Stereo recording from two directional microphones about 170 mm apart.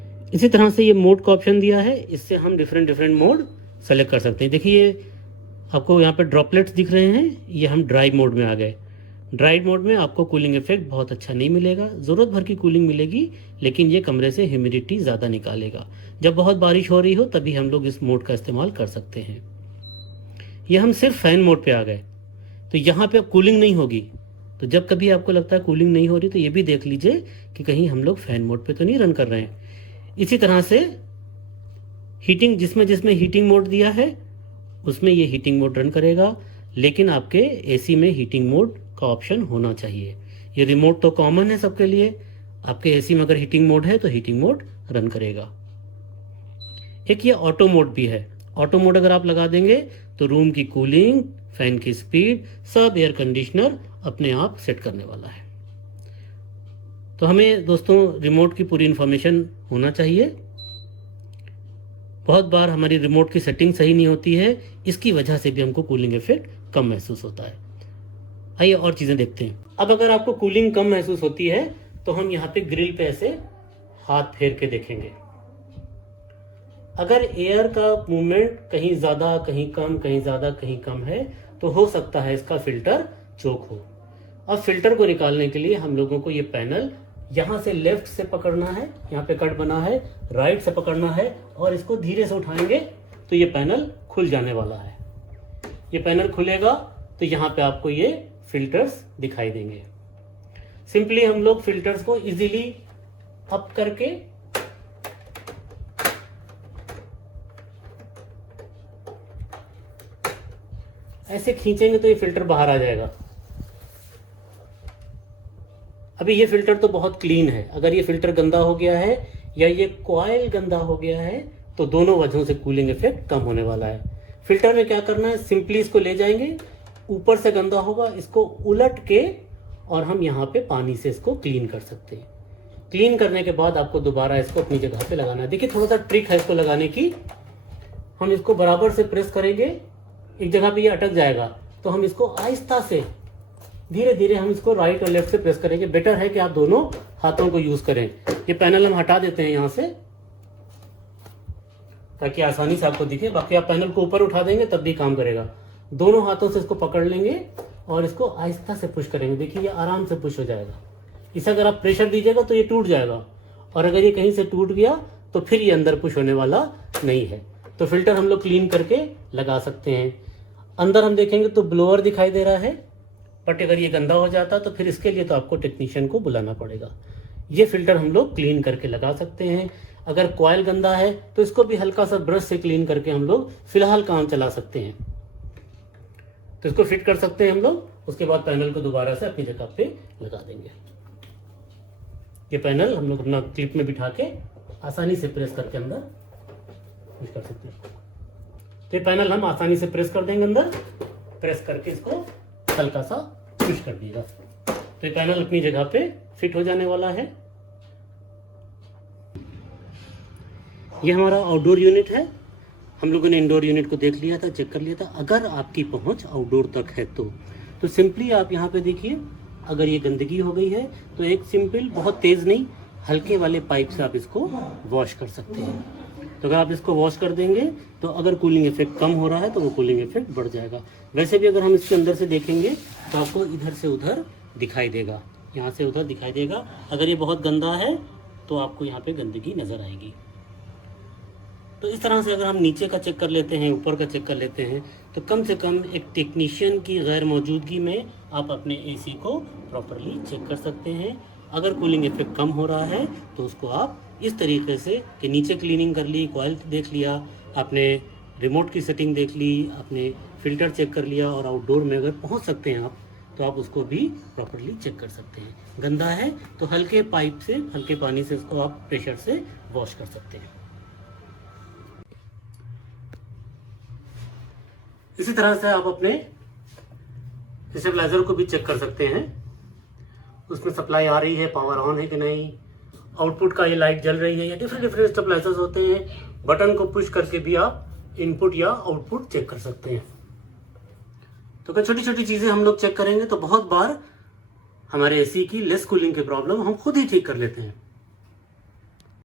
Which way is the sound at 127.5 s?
60° right (ahead or behind).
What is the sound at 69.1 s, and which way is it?
Speech, 55° right (ahead or behind).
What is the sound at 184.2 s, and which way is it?
Speech, 40° right (ahead or behind).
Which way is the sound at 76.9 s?
45° right (ahead or behind).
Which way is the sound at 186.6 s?
60° right (ahead or behind).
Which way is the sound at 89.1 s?
40° right (ahead or behind).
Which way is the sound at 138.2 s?
65° right (ahead or behind).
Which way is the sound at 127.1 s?
40° right (ahead or behind).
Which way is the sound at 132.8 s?
65° right (ahead or behind).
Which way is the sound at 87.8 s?
60° right (ahead or behind).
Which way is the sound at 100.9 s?
60° right (ahead or behind).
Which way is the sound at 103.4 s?
55° right (ahead or behind).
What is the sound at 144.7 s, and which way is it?
Speech, 60° right (ahead or behind).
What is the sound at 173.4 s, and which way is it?
A man's voice, 60° right (ahead or behind).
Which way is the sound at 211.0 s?
55° right (ahead or behind).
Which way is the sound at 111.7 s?
40° right (ahead or behind).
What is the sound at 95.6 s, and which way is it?
A man's voice, 40° right (ahead or behind).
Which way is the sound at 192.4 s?
45° right (ahead or behind).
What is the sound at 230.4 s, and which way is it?
A man's voice, 55° right (ahead or behind).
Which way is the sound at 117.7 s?
65° right (ahead or behind).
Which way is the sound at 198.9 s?
35° right (ahead or behind).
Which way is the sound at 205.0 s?
55° right (ahead or behind).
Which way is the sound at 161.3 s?
40° right (ahead or behind).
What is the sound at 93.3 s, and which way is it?
Speech, 35° right (ahead or behind).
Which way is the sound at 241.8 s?
40° right (ahead or behind).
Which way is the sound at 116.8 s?
40° right (ahead or behind).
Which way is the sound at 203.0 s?
35° right (ahead or behind).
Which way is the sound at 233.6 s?
65° right (ahead or behind).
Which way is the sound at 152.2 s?
60° right (ahead or behind).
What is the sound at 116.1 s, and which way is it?
Speech, 60° right (ahead or behind).